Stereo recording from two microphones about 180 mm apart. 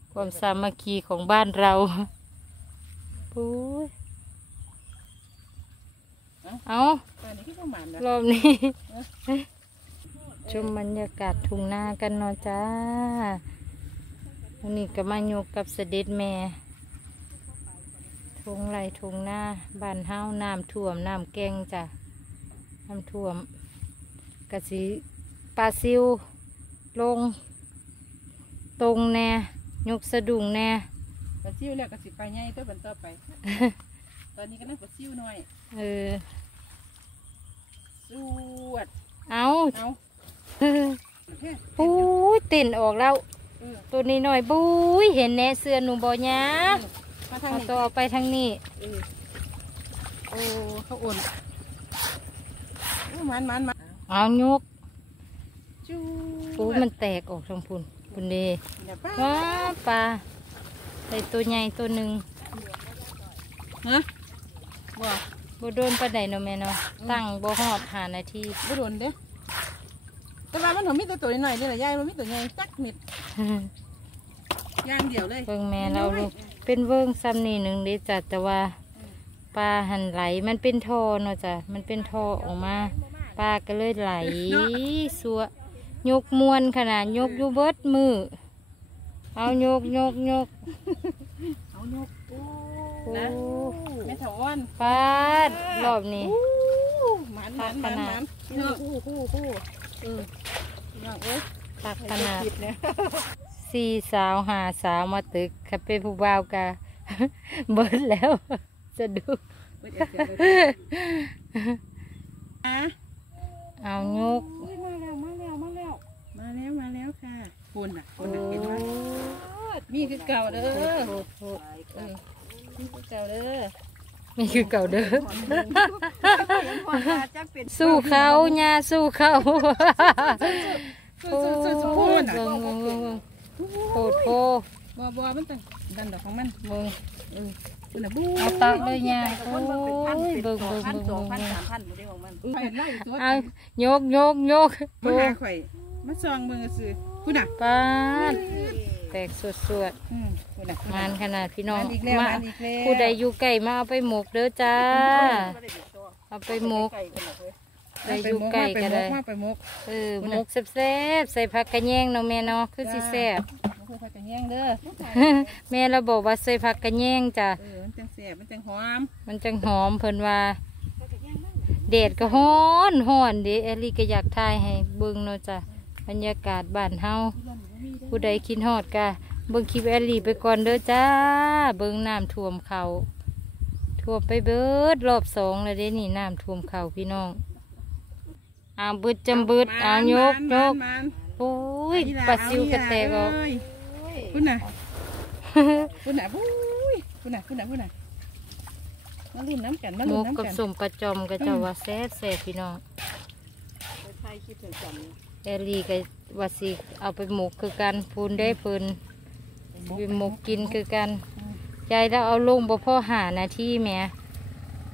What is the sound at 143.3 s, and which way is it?
Speech, centre (ahead or behind).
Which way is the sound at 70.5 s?
25° left (ahead or behind).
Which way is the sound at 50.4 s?
20° right (ahead or behind).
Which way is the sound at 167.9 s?
60° right (ahead or behind).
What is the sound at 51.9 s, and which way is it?
Vehicle, 20° right (ahead or behind).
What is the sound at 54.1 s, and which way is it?
Speech, 5° left (ahead or behind).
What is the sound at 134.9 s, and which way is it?
Speech, 60° right (ahead or behind).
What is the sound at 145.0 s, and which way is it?
Speech, 70° right (ahead or behind).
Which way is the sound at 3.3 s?
Centre (ahead or behind).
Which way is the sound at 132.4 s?
Centre (ahead or behind).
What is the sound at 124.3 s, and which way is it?
Speech, centre (ahead or behind).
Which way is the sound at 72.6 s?
25° left (ahead or behind).